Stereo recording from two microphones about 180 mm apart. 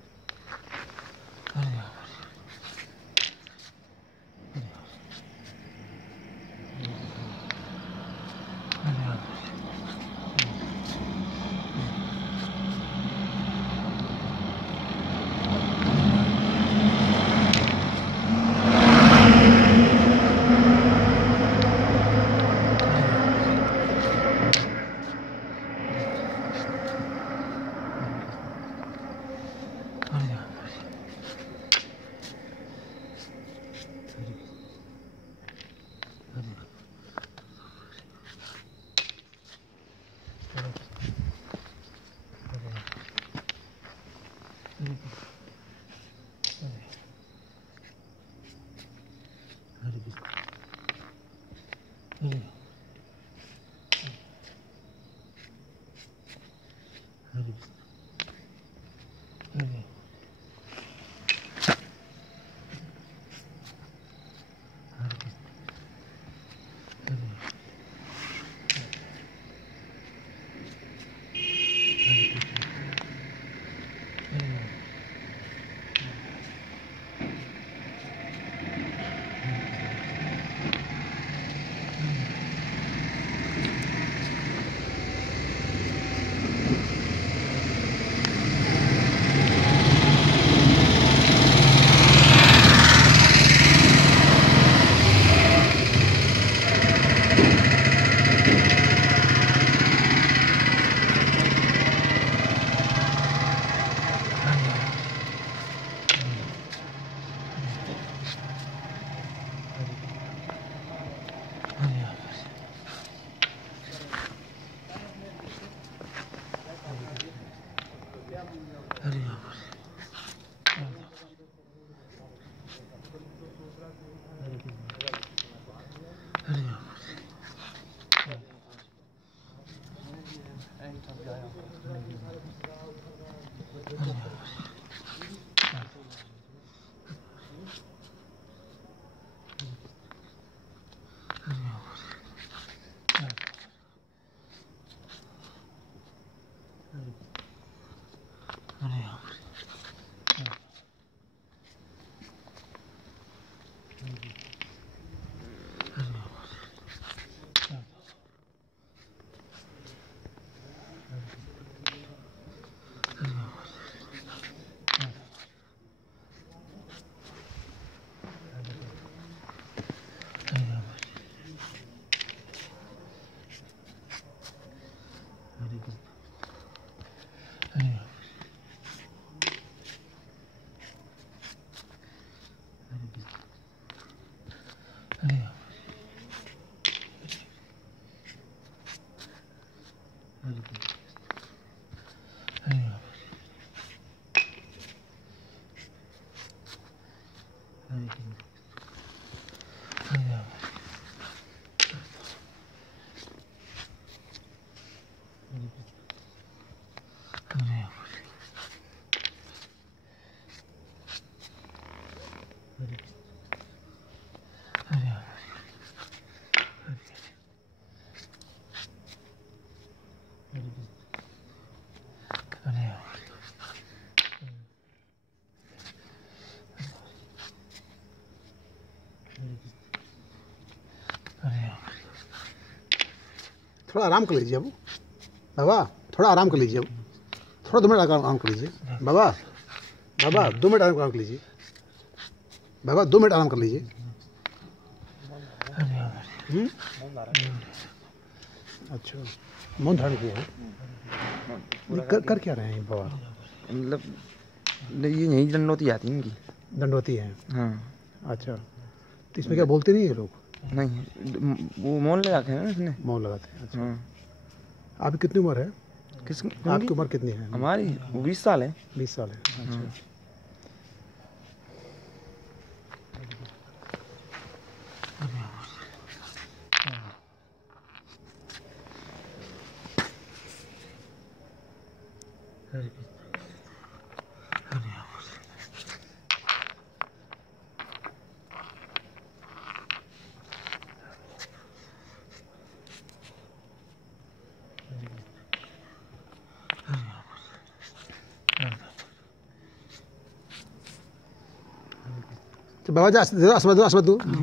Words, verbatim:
थोड़ा आराम कर लीजिए अब बाबा, थोड़ा आराम कर लीजिए अब, थोड़ा दो मिनट आराम कर लीजिए बाबा, बाबा दो मिनट आराम कर लीजिए बाबा, दो मिनट आराम कर लीजिए। अच्छा मौन धारण किया है, कर, कर क्या रहे हैं बाबा? मतलब ये यही दंडवती आती है इनकी, दंडवती है हाँ। अच्छा तो इसमें क्या बोलते नहीं है लोग? नहीं, वो मौन लगाते हैं ना, इसमें मौन लगाते हैं। अच्छा हाँ। आपकी कितनी उम्र है? किस आपकी उम्र कितनी है? हमारी वो बीस साल है। बीस साल है अच्छा हाँ। बाबा जी आशीर्वाद दो, आशीर्वाद दो।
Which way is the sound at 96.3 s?
55° right (ahead or behind).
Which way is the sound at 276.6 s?
15° left (ahead or behind).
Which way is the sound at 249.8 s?
5° left (ahead or behind).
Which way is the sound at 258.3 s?
10° left (ahead or behind).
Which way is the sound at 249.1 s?
15° left (ahead or behind).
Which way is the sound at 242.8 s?
20° left (ahead or behind).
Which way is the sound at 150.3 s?
25° left (ahead or behind).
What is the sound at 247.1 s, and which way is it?
Speech, 40° right (ahead or behind).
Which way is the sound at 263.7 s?
Centre (ahead or behind).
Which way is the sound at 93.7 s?
40° right (ahead or behind).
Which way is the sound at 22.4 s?
25° right (ahead or behind).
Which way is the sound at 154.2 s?
45° left (ahead or behind).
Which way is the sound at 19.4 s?
50° right (ahead or behind).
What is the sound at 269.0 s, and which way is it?
Speech, 15° left (ahead or behind).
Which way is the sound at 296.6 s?
5° left (ahead or behind).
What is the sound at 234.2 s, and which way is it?
A man's voice, 15° left (ahead or behind).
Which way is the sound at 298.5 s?
45° left (ahead or behind).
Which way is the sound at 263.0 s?
15° left (ahead or behind).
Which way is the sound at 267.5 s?
Centre (ahead or behind).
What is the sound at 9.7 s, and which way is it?
Vehicle, 30° left (ahead or behind).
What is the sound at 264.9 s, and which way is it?
Speech, 15° left (ahead or behind).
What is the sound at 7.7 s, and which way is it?
Vehicle, 10° left (ahead or behind).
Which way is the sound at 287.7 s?
50° left (ahead or behind).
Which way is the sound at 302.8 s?
20° left (ahead or behind).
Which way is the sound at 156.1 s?
5° left (ahead or behind).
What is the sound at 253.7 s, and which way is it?
Speech, centre (ahead or behind).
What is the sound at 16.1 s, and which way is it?
Vehicle, 30° left (ahead or behind).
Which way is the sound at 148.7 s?
5° left (ahead or behind).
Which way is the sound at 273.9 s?
5° right (ahead or behind).